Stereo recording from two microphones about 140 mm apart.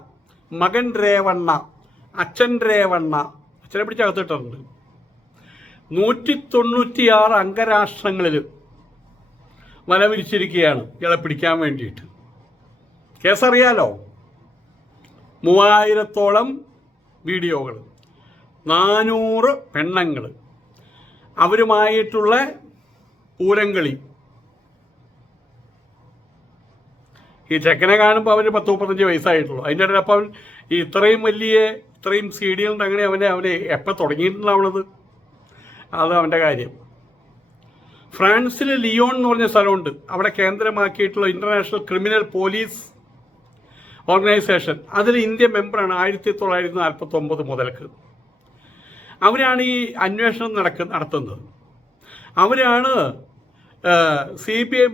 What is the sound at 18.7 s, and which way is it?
A man's voice, 15° left (ahead or behind).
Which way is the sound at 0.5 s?
10° left (ahead or behind).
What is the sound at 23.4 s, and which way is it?
A man's voice, centre (ahead or behind).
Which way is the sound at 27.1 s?
10° left (ahead or behind).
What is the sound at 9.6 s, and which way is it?
A man's voice, 10° left (ahead or behind).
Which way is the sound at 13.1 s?
15° left (ahead or behind).